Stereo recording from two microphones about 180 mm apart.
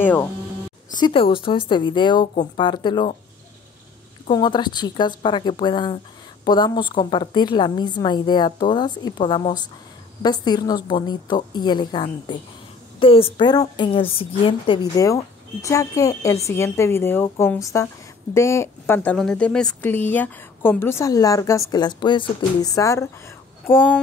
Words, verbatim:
Si te gustó este video, compártelo con otras chicas para que puedan, podamos compartir la misma idea todas y podamos vestirnos bonito y elegante. Te espero en el siguiente video, ya que el siguiente video consta de pantalones de mezclilla con blusas largas que las puedes utilizar con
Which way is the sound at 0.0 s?
10° left (ahead or behind).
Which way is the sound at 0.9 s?
25° left (ahead or behind).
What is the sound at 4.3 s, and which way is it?
A woman's voice, 25° left (ahead or behind).